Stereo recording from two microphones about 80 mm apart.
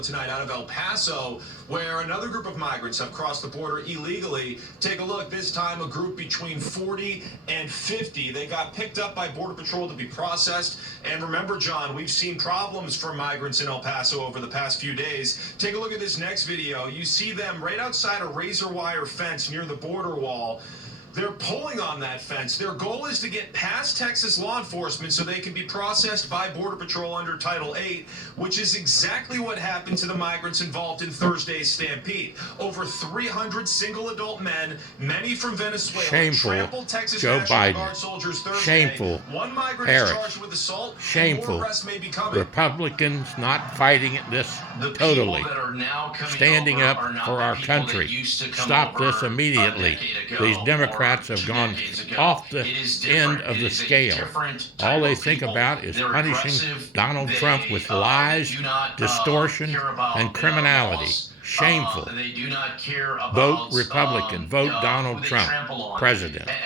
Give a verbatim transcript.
Tonight out of El Paso, where another group of migrants have crossed the border illegally. Take a look. This time a group between forty and fifty. They got picked up by Border Patrol to be processed. And remember, John, we've seen problems for migrants in El Paso over the past few days. Take a look at this next video. You see them right outside a razor wire fence near the border wall. They're pulling on that fence. Their goal is to get past Texas law enforcement so they can be processed by Border Patrol under Title eight, which is exactly what happened to the migrants involved in Thursday's stampede. Over three hundred single adult men, many from Venezuela, Shameful. trampled Texas Joe National Biden. Guard soldiers Thursday. Shameful. One migrant Harris. is charged with assault. Shameful. More arrests may be coming. Republicans not fighting this the totally. Standing up for our country. Stop this immediately. These Democrats have gone off the end of the scale. All they think about is punishing Donald Trump with lies, distortion, and criminality. Shameful. Vote Republican. Vote Donald Trump, president.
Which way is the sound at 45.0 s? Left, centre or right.
Left.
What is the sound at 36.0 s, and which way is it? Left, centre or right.
A man's voice, left.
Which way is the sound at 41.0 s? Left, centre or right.
Left.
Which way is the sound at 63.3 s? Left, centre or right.
Left.